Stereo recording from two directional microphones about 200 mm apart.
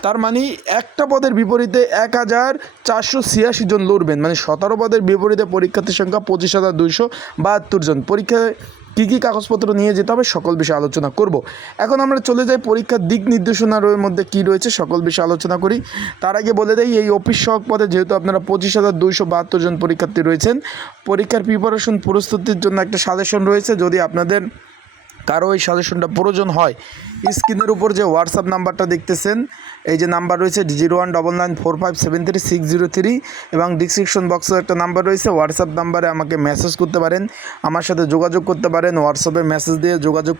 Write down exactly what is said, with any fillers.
তার মানে একটা পদের বিপরীতে এক হাজার চারশো ছিয়াশি জন লড়বেন, মানে সতেরো পদের বিপরীতে পরীক্ষার্থীর সংখ্যা পঁচিশ হাজার দুইশো বাহাত্তর জন। পরীক্ষায় কী কী কাগজপত্র নিয়ে যেতে হবে সকল বিষয়ে আলোচনা করব। এখন আমরা চলে যাই পরীক্ষার দিক নির্দেশনার মধ্যে কী রয়েছে সকল বিষয়ে আলোচনা করি। তার আগে বলে দেই, এই অফিস সহক পদে যেহেতু আপনারা পঁচিশ হাজার দুইশো বাহাত্তর জন পরীক্ষার্থী রয়েছেন, পরীক্ষার প্রিপারেশন প্রস্তুতির জন্য একটা সাজেশন রয়েছে। যদি আপনাদের কারো এই সাজেশনটা প্রয়োজন হয়, স্ক্রিনের উপর যে হোয়াটসঅ্যাপ নাম্বারটা দেখতেছেন, এই যে নাম্বার রয়েছে zero one double nine four five seven three six zero three এবং ডিসক্রিপশন বক্সে একটা নাম্বার রয়েছে, হোয়াটসঅ্যাপ নাম্বারে আমাকে মেসেজ করতে পারেন, আমার সাথে যোগাযোগ করতে পারেন। হোয়াটসঅ্যাপে মেসেজ দিয়ে যোগাযোগ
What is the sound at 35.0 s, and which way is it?
Speech, 10° right (ahead or behind).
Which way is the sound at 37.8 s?
10° right (ahead or behind).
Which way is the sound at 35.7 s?
20° right (ahead or behind).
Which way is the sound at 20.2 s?
20° right (ahead or behind).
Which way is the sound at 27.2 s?
15° right (ahead or behind).